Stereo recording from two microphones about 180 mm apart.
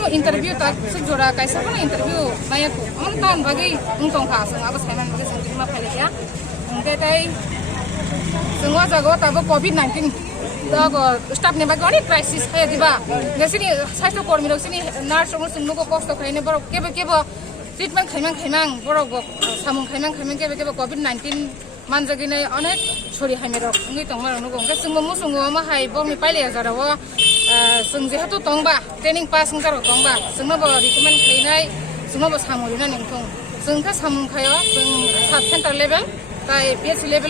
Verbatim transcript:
Interview tak sejora kaisa pun interview banyak tu. Mantan bagi untung khas, apa sekarang bagi sendiri mah pilih ya. Mungkin tay semua jago tapi COVID nineteen. Tahu staff ni bagi orang crisis hay tiba. Jadi saya tu kormi lagi ni nurse orang semua ko cost kaya ni baru keba keba treatment kaya kaya baru ko samung kaya kaya keba keba COVID nineteen manja gini anak curi hay merok. Ini tengah orang nunggu. Kasi semua semua mah hay bawa ni pilih aja rawa. Sengjeha tu tongba training pass ngjar tongba semua bawa recommend kaya semua bawa samulina nengkong. Sengkah samung kaya seng sub center level, tai P H C level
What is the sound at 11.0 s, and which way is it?
Speech, 30° right (ahead or behind).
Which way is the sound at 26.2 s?
30° right (ahead or behind).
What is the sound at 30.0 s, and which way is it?
Speech, 25° right (ahead or behind).